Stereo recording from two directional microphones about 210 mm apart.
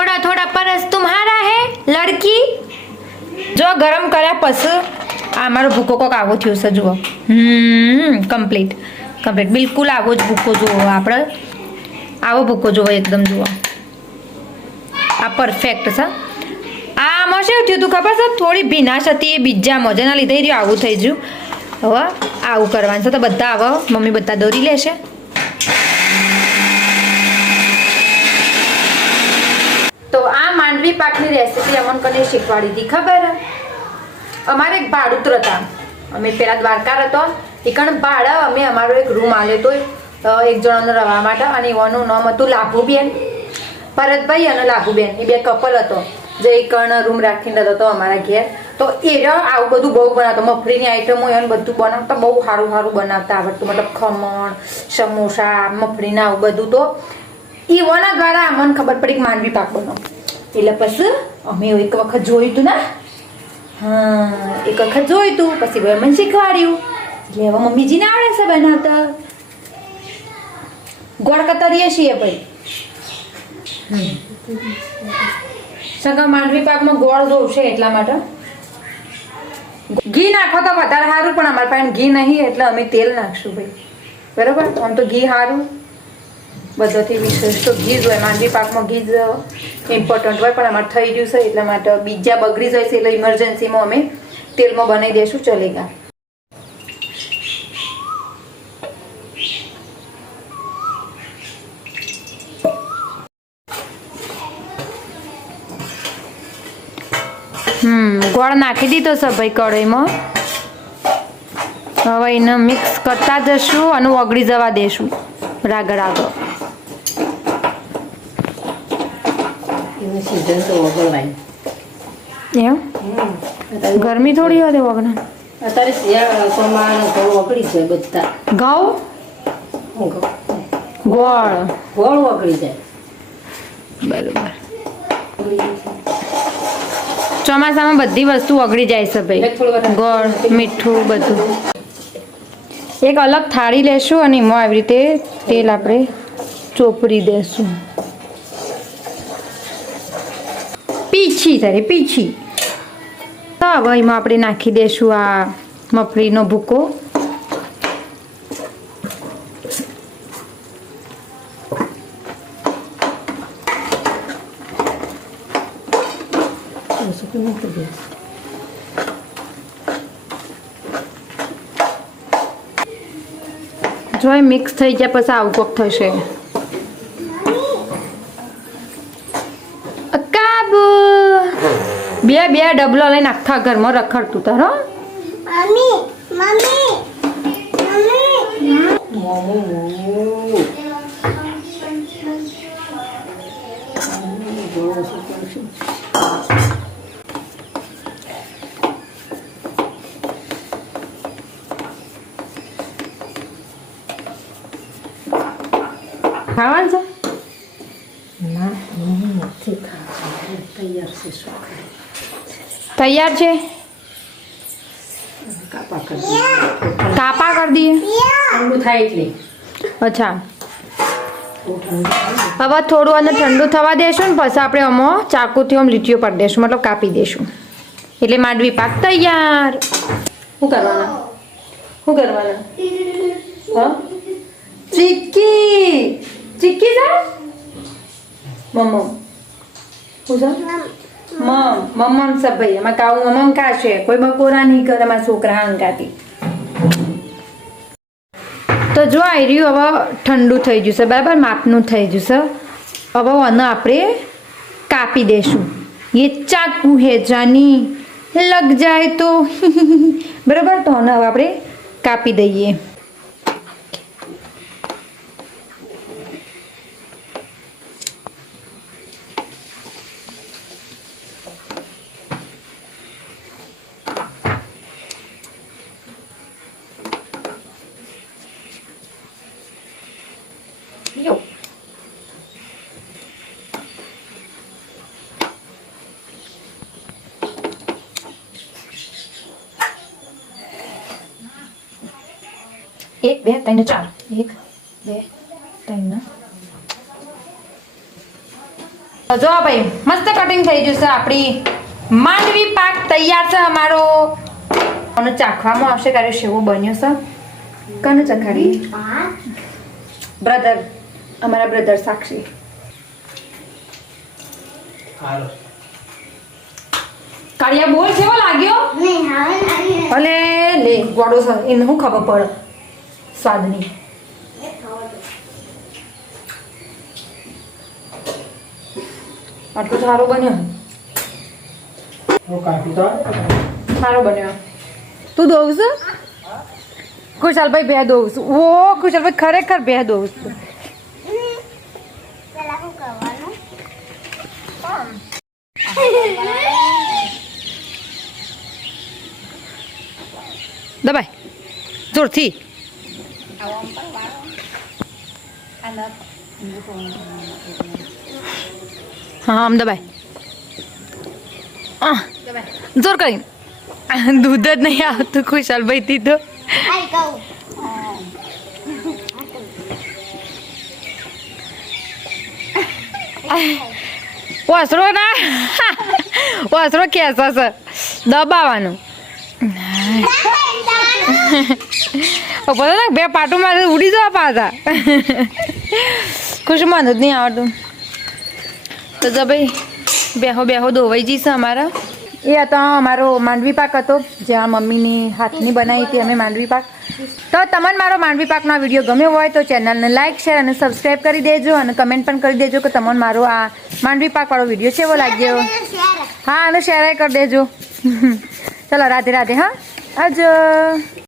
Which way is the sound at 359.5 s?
Centre (ahead or behind).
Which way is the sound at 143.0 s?
10° right (ahead or behind).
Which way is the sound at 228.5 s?
Centre (ahead or behind).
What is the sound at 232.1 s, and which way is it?
A woman's voice, centre (ahead or behind).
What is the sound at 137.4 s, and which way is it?
A woman's voice, centre (ahead or behind).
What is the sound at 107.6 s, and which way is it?
Dishes, centre (ahead or behind).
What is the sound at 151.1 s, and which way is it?
A woman's voice, centre (ahead or behind).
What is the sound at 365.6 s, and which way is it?
Speech, centre (ahead or behind).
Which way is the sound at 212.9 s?
Centre (ahead or behind).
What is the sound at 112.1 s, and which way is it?
Speech, 5° left (ahead or behind).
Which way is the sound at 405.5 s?
5° left (ahead or behind).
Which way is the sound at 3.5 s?
5° right (ahead or behind).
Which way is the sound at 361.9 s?
Centre (ahead or behind).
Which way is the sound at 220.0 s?
Centre (ahead or behind).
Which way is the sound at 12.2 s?
Centre (ahead or behind).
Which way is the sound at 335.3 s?
15° right (ahead or behind).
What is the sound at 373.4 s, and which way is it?
Fowl, centre (ahead or behind).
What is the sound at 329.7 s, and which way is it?
A woman's voice, 5° right (ahead or behind).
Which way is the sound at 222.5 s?
5° left (ahead or behind).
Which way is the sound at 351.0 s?
Centre (ahead or behind).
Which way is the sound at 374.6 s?
5° right (ahead or behind).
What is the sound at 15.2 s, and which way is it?
A woman's voice, centre (ahead or behind).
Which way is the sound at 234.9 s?
15° right (ahead or behind).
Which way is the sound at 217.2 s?
5° left (ahead or behind).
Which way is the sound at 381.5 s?
5° right (ahead or behind).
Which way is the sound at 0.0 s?
Centre (ahead or behind).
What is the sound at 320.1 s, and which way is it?
Speech, 10° right (ahead or behind).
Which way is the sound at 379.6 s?
Centre (ahead or behind).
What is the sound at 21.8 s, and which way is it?
Dishes, centre (ahead or behind).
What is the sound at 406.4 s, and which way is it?
A man's voice, 10° right (ahead or behind).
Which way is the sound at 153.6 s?
5° left (ahead or behind).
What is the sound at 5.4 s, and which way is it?
A woman's voice, centre (ahead or behind).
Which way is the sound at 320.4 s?
10° right (ahead or behind).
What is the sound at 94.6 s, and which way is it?
A woman's voice, 20° right (ahead or behind).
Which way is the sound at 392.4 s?
15° right (ahead or behind).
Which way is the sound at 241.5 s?
15° right (ahead or behind).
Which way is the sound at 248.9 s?
5° left (ahead or behind).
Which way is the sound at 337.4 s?
15° right (ahead or behind).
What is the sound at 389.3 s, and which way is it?
A woman's voice, centre (ahead or behind).